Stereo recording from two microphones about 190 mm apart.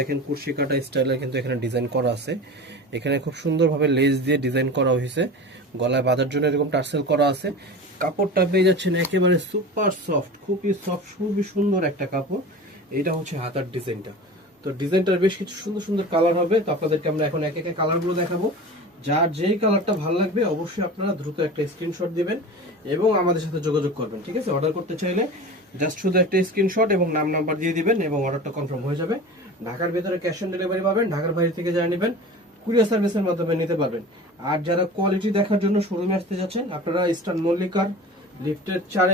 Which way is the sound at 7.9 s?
50° right (ahead or behind).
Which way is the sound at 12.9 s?
50° right (ahead or behind).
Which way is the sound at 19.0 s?
35° right (ahead or behind).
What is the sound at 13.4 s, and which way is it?
Speech, 30° right (ahead or behind).